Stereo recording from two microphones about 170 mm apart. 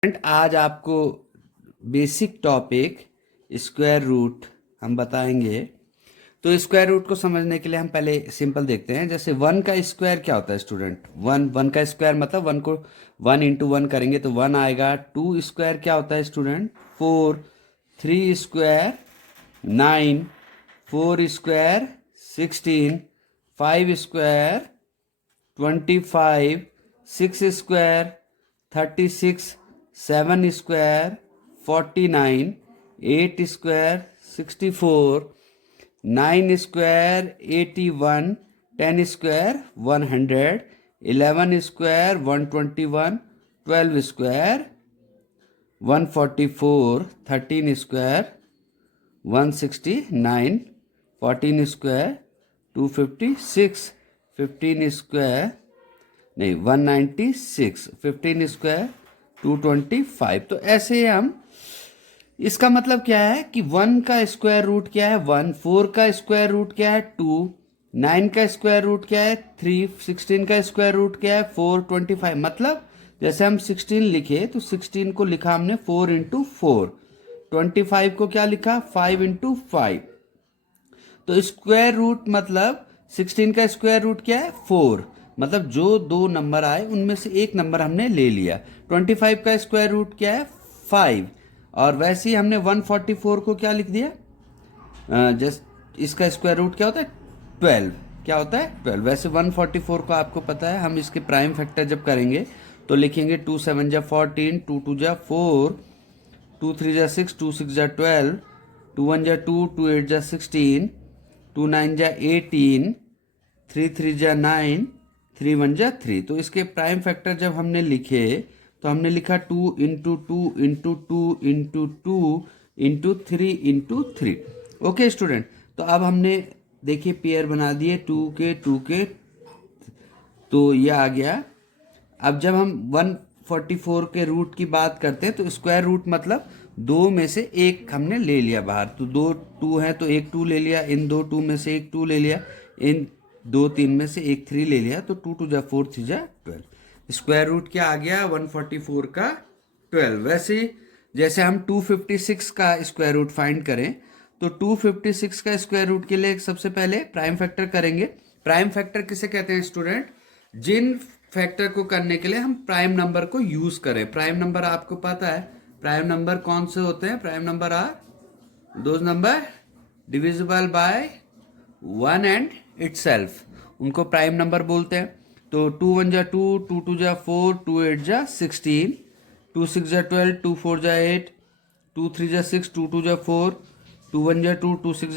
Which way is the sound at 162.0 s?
85° left.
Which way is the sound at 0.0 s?
50° left (ahead or behind).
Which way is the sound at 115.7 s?
45° left (ahead or behind).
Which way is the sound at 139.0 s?
45° left (ahead or behind).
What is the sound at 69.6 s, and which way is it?
Speech, 40° left (ahead or behind).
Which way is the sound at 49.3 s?
40° left (ahead or behind).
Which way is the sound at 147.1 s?
60° left (ahead or behind).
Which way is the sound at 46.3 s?
40° left (ahead or behind).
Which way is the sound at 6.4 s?
55° left (ahead or behind).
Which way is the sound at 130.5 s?
40° left (ahead or behind).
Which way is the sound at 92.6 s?
40° left (ahead or behind).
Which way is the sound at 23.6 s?
40° left (ahead or behind).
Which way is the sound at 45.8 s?
40° left (ahead or behind).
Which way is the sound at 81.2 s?
40° left (ahead or behind).